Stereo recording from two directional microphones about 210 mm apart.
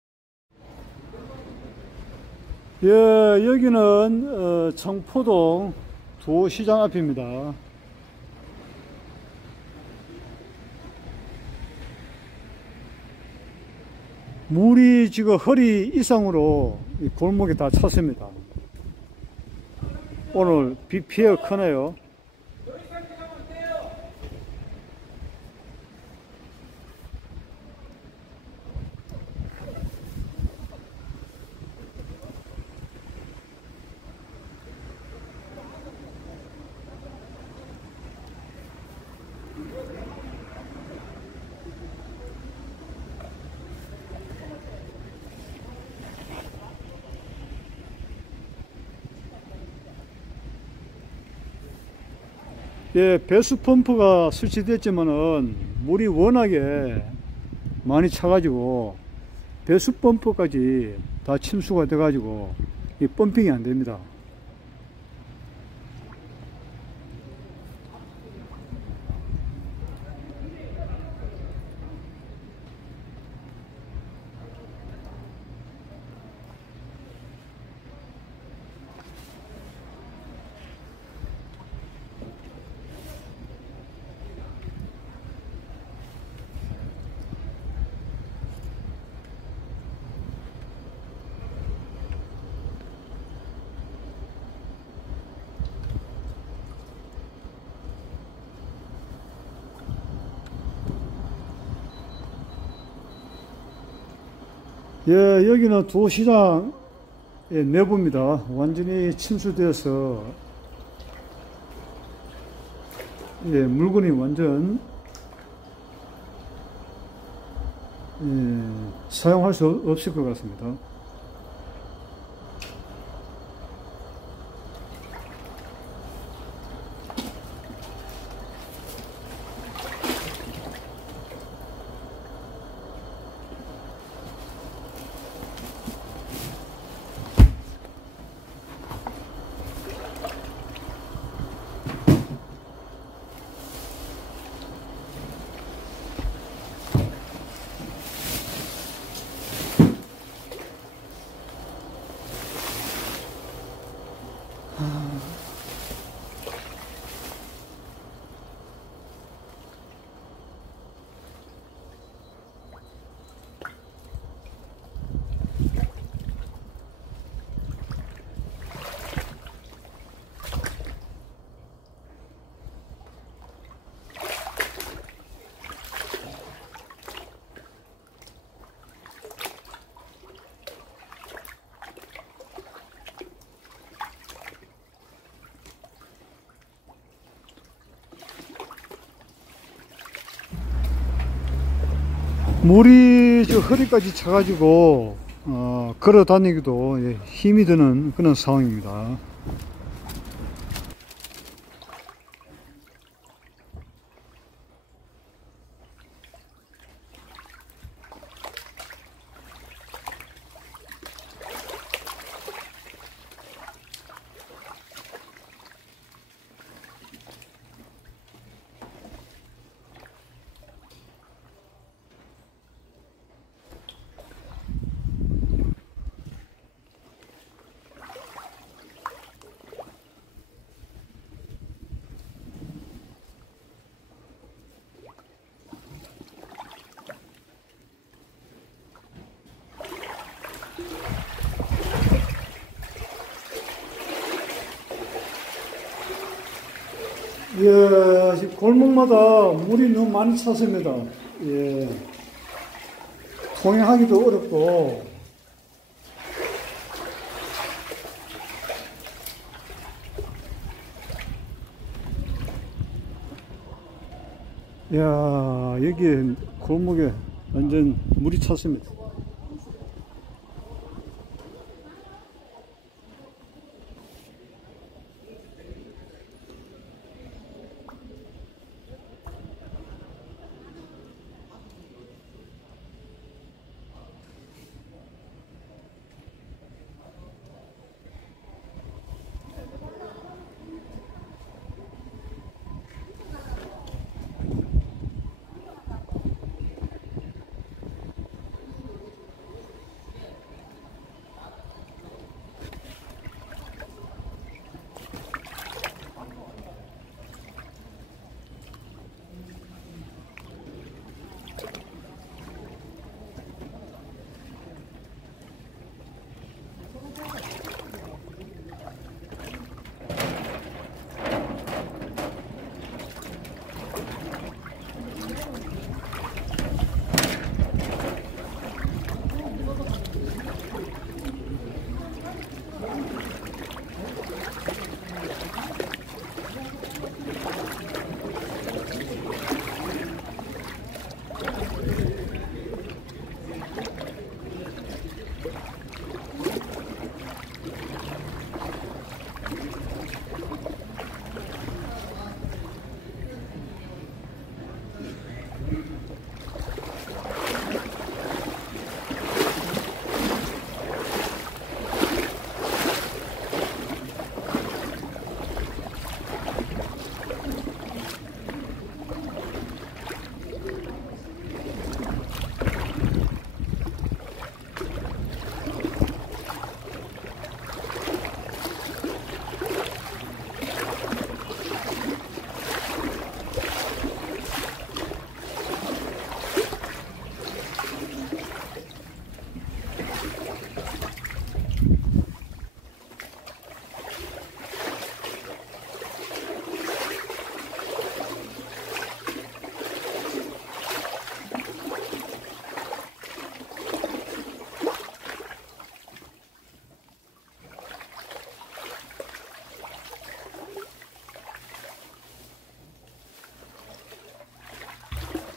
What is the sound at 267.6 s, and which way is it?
Speech, 30° right (ahead or behind).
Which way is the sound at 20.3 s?
10° right (ahead or behind).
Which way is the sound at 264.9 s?
15° right (ahead or behind).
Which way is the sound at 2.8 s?
10° right (ahead or behind).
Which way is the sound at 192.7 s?
Centre (ahead or behind).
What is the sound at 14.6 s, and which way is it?
A man's voice, 5° right (ahead or behind).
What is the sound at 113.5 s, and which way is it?
Speech, 5° right (ahead or behind).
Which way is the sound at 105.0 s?
15° right (ahead or behind).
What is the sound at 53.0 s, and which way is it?
Speech, 5° right (ahead or behind).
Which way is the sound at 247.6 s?
20° right (ahead or behind).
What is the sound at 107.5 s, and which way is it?
Speech, 10° right (ahead or behind).